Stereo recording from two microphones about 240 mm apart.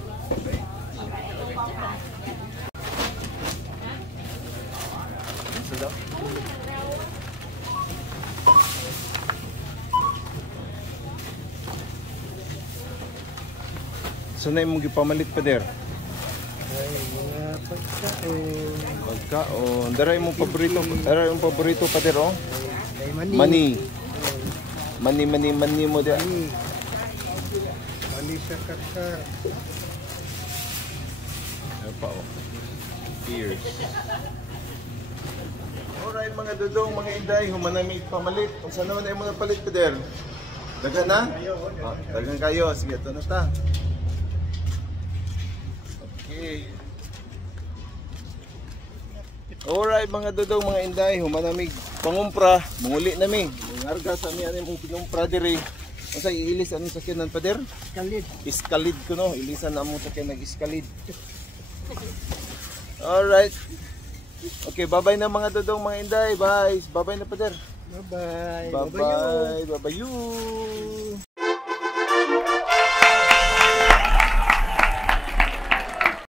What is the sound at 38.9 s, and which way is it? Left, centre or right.
Speech, centre.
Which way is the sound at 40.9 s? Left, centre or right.
Centre.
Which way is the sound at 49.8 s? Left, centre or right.
Centre.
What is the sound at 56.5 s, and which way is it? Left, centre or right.
Speech, centre.